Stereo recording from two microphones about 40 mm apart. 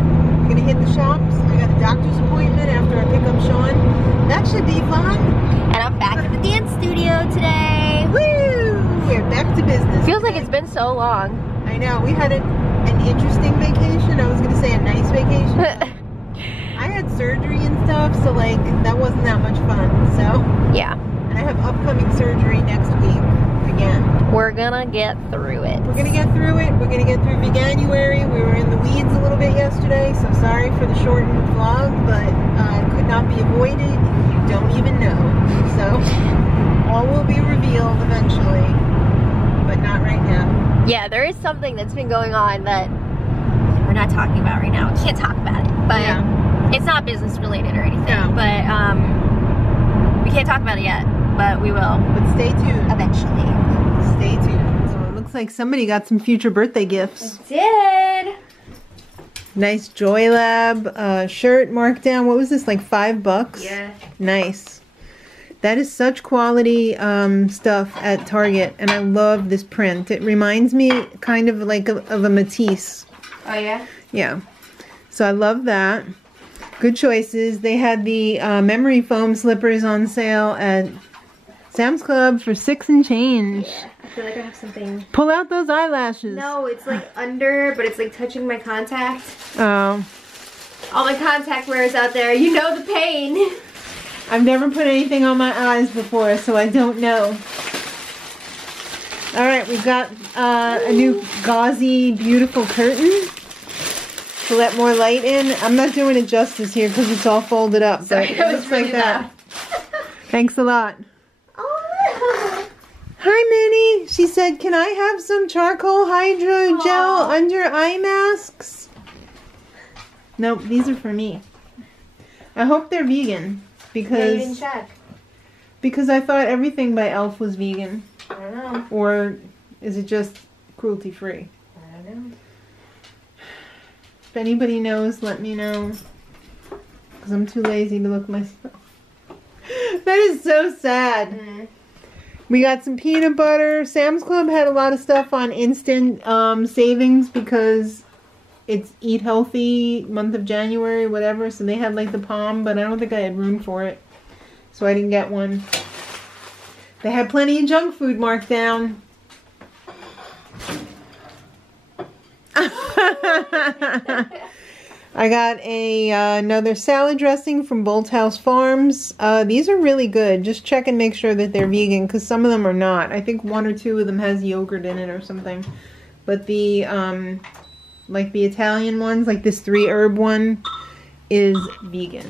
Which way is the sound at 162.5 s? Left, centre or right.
Centre.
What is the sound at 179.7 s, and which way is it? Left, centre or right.
Speech, centre.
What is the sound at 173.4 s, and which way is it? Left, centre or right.
Speech, centre.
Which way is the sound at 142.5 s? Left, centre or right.
Right.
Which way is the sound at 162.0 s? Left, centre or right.
Centre.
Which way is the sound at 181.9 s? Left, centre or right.
Centre.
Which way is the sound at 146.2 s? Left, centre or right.
Centre.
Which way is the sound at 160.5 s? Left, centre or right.
Centre.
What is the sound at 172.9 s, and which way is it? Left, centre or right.
Speech, right.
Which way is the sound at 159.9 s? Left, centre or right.
Centre.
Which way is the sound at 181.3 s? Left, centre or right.
Right.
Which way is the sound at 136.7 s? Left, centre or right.
Centre.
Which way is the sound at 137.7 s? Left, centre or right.
Centre.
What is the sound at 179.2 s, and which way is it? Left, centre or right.
Speech, right.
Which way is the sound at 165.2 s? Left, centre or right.
Centre.